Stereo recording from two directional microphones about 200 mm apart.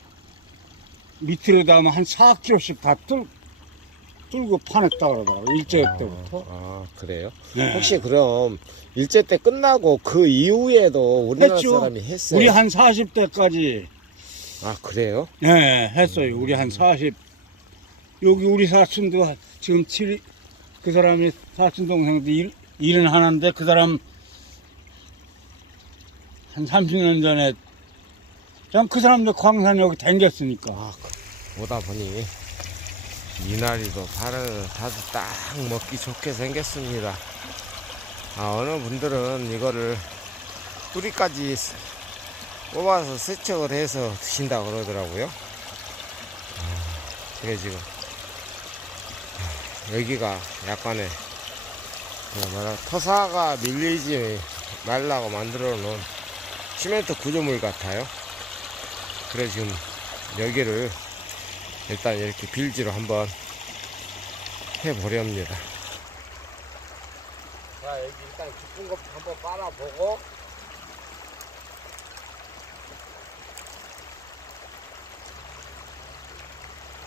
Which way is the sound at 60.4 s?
5° right (ahead or behind).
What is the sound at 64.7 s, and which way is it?
Speech, 5° right (ahead or behind).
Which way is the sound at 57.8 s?
5° right (ahead or behind).